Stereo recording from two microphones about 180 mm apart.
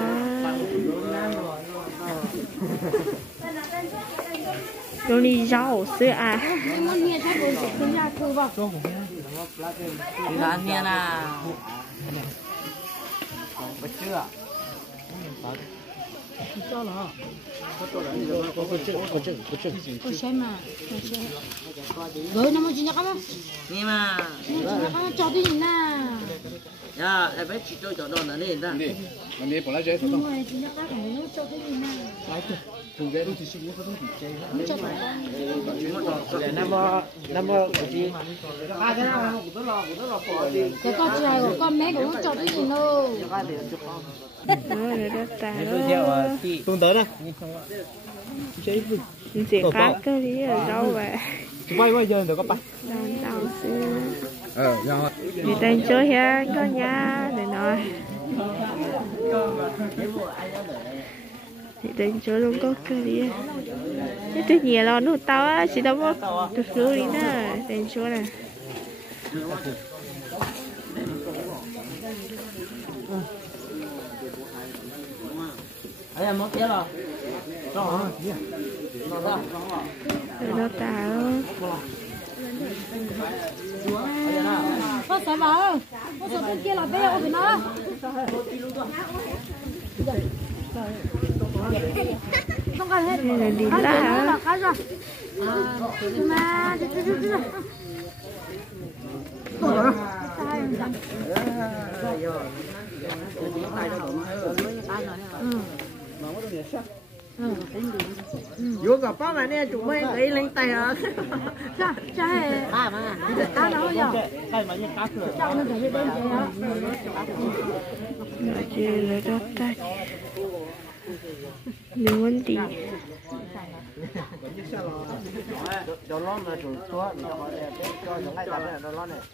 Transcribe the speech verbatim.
用力绕水啊！我捏它都是分家口吧。你看捏啦，不吃啊。你叫了啊！不不正不正不正。不行嘛，不行。我那么今天干嘛？你嘛。今天干嘛找对人呐？呀，哎，别去找找到那里的。那你本来就在找到。我今天干嘛没有找对人呐？来的。从这都是新的，不能比这个。那么，那么估计，大家我都老，我都老不好的。这到起来我刚买个，我找对人喽。嗯，有点大了。东德呢？你这嘎个里也绕呗。quay quay giờ được có bay. Ờ, rồi. Thì tên chơi ha có nhá để nói. Thì tên chơi luôn có cái gì. Cái thứ nhiều lo nút tao á, chỉ đâu có được rưỡi đi nữa, tên chơi này. Ai mất tiếc rồi. Đó hả? Nó tao. Có sợ mà. Có sợ bên kia là bé ở bên đó. Không cần hết. Đây là đi lá hả? Mà vô gặp bác mà nè chúng mình lấy lên tay hả? Cha cha à mà cá nó rồi. Đây mà như cá cửa. Cha nó phải bên đây hả? Nó chơi lấy đó tay. Đừng muốn đi. Cho lon mà chủ số, cho họ để cho những ai làm này nó lon này.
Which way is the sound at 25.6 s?
35° left (ahead or behind).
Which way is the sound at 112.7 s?
10° right (ahead or behind).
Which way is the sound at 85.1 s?
30° right (ahead or behind).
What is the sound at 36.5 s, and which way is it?
Speech, 30° right (ahead or behind).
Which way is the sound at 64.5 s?
5° left (ahead or behind).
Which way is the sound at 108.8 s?
10° left (ahead or behind).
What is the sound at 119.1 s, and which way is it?
Speech, 10° left (ahead or behind).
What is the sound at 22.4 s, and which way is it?
Speech, 30° left (ahead or behind).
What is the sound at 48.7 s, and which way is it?
A man's voice, 35° left (ahead or behind).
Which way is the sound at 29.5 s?
55° left (ahead or behind).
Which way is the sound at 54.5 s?
75° left (ahead or behind).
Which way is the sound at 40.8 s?
30° left (ahead or behind).